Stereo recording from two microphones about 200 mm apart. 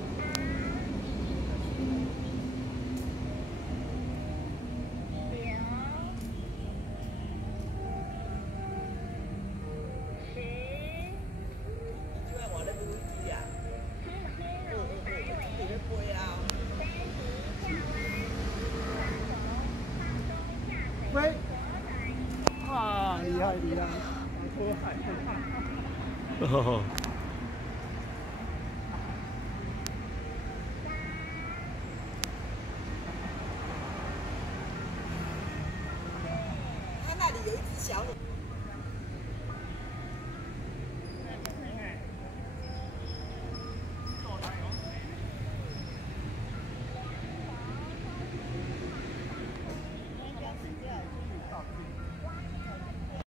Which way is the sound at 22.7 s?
5° left (ahead or behind).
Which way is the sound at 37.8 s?
30° left (ahead or behind).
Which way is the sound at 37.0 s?
30° left (ahead or behind).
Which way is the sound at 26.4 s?
5° left (ahead or behind).